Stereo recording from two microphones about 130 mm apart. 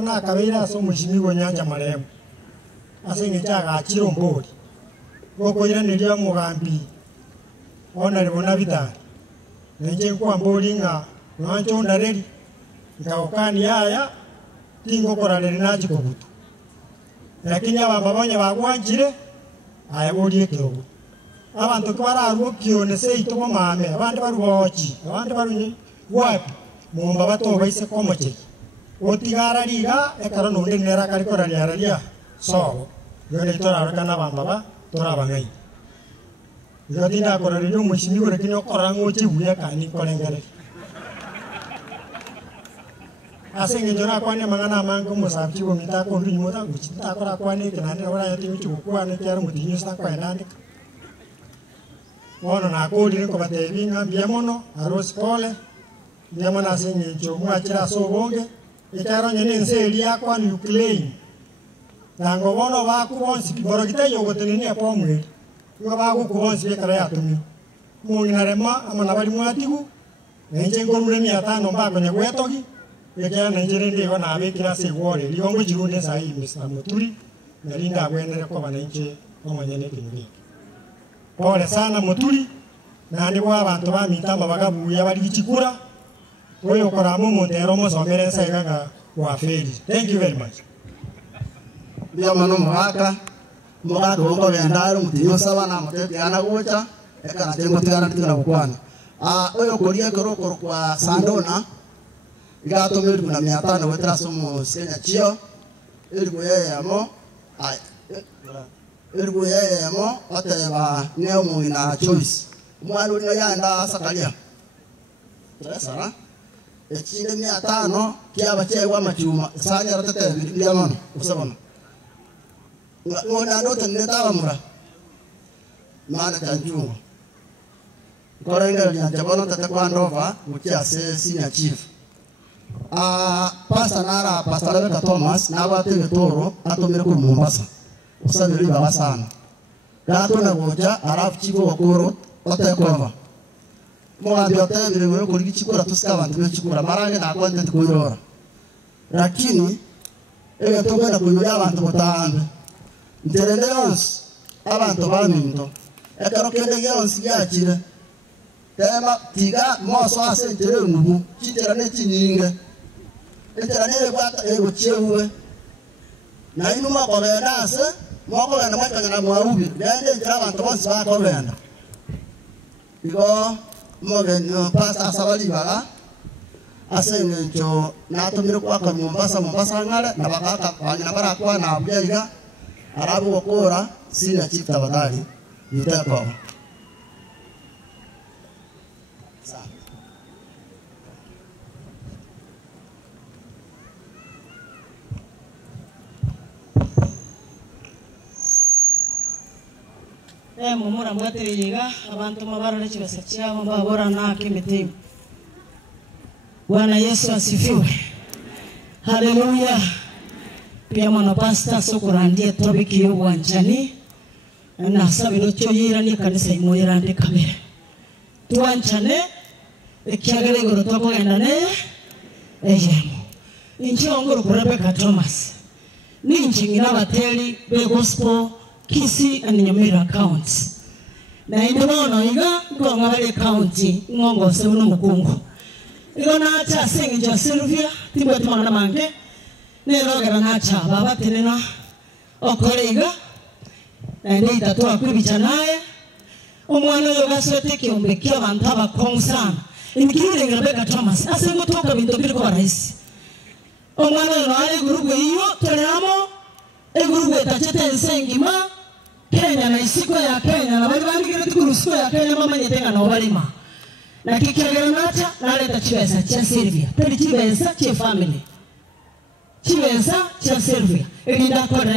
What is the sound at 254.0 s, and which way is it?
A man's voice, 25° right (ahead or behind).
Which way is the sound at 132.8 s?
20° right (ahead or behind).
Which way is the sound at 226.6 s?
25° right (ahead or behind).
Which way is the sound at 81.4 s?
20° right (ahead or behind).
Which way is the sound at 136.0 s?
20° right (ahead or behind).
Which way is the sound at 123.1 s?
20° right (ahead or behind).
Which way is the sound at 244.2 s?
25° right (ahead or behind).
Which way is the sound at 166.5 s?
20° right (ahead or behind).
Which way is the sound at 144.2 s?
20° right (ahead or behind).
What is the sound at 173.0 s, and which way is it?
A man's voice, 20° right (ahead or behind).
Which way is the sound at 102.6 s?
20° right (ahead or behind).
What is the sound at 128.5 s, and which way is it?
A man's voice, 20° right (ahead or behind).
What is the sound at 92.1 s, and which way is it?
A man's voice, 20° right (ahead or behind).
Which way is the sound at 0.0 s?
20° right (ahead or behind).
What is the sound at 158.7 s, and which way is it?
A man's voice, 20° right (ahead or behind).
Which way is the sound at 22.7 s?
20° right (ahead or behind).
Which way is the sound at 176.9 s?
20° right (ahead or behind).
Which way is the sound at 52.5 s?
20° right (ahead or behind).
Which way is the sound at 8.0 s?
20° right (ahead or behind).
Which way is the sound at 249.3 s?
25° right (ahead or behind).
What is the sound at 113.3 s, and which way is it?
A man's voice, 20° right (ahead or behind).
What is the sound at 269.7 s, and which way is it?
A man's voice, 30° right (ahead or behind).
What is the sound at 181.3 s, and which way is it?
Speech, 20° right (ahead or behind).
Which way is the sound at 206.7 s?
25° right (ahead or behind).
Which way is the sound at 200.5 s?
20° right (ahead or behind).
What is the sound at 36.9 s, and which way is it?
A man's voice, 20° right (ahead or behind).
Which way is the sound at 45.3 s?
20° right (ahead or behind).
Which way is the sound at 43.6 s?
20° right (ahead or behind).